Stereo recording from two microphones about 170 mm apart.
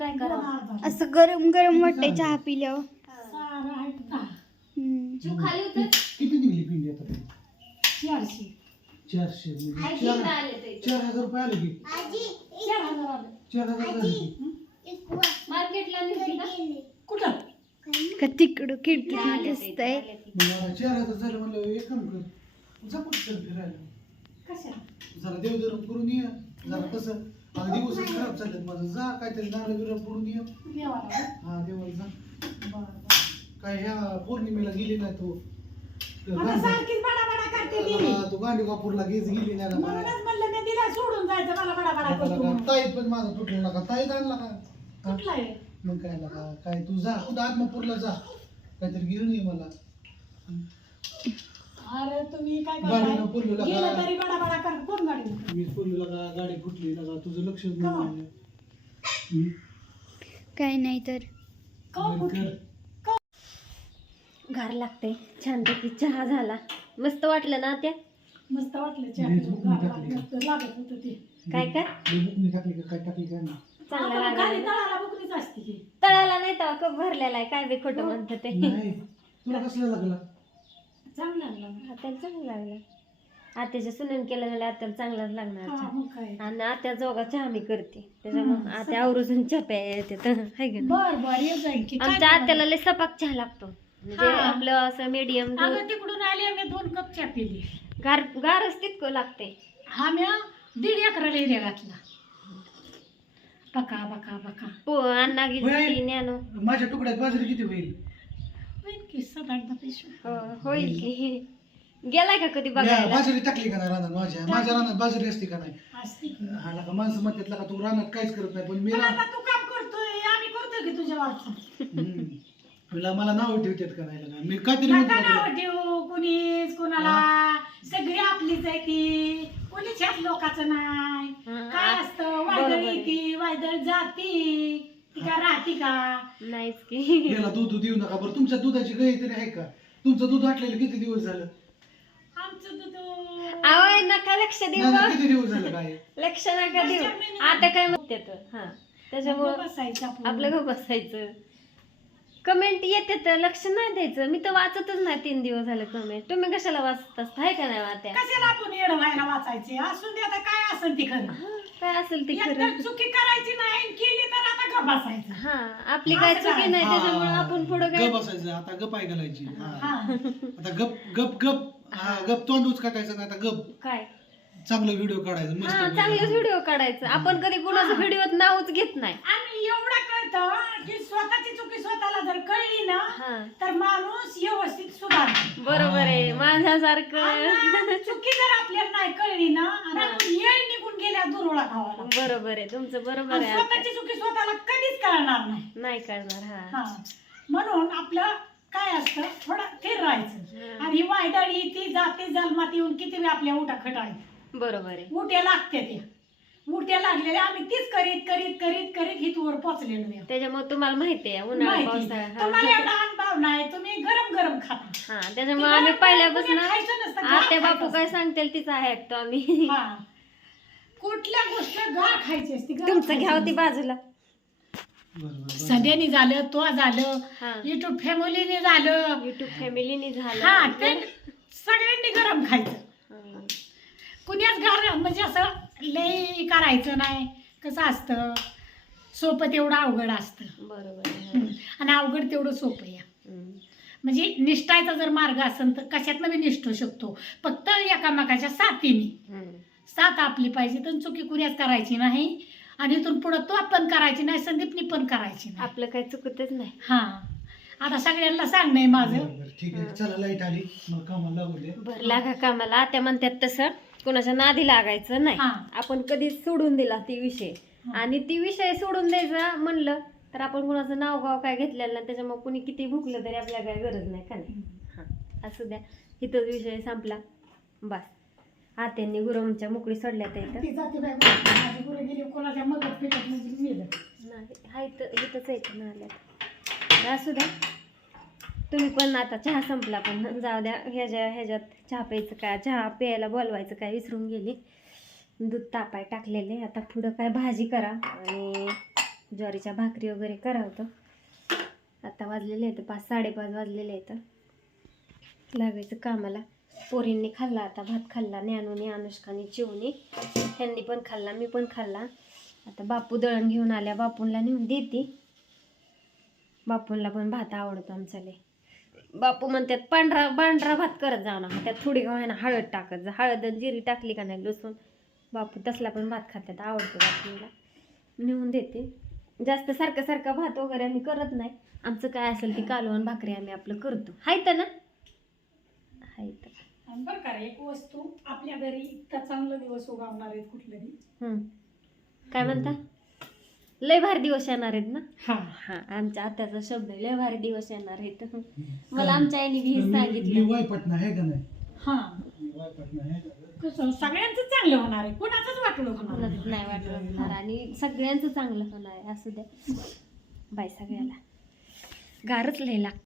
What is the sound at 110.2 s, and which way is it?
Female singing, 10° left (ahead or behind).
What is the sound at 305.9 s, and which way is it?
Speech, 5° left (ahead or behind).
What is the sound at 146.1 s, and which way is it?
A woman's voice, 10° left (ahead or behind).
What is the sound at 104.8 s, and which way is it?
A woman's voice, centre (ahead or behind).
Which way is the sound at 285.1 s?
20° right (ahead or behind).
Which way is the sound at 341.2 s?
Centre (ahead or behind).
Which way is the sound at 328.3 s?
5° right (ahead or behind).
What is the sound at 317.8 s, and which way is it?
Speech, 10° right (ahead or behind).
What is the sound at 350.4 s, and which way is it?
Speech, 60° left (ahead or behind).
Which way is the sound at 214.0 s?
Centre (ahead or behind).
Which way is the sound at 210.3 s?
10° left (ahead or behind).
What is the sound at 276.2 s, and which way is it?
Speech, 5° right (ahead or behind).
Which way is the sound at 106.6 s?
90° right.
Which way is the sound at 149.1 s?
15° left (ahead or behind).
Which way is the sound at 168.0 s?
35° right (ahead or behind).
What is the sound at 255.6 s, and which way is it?
A woman's voice, 10° left (ahead or behind).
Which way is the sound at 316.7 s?
10° right (ahead or behind).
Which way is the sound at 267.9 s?
10° right (ahead or behind).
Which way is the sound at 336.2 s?
Centre (ahead or behind).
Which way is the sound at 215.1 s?
10° left (ahead or behind).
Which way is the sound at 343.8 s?
Centre (ahead or behind).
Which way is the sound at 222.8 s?
Centre (ahead or behind).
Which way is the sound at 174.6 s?
50° right (ahead or behind).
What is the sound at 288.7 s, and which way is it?
Speech, 5° right (ahead or behind).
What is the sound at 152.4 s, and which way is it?
A woman's voice, 10° left (ahead or behind).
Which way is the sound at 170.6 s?
35° right (ahead or behind).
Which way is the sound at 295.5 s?
5° right (ahead or behind).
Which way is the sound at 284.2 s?
10° right (ahead or behind).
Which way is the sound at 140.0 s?
30° right (ahead or behind).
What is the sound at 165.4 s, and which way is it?
A woman's voice, 20° left (ahead or behind).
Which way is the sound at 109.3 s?
15° right (ahead or behind).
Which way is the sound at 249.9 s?
10° right (ahead or behind).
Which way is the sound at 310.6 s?
5° right (ahead or behind).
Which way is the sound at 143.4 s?
15° left (ahead or behind).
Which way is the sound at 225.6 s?
40° right (ahead or behind).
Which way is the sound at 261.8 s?
10° left (ahead or behind).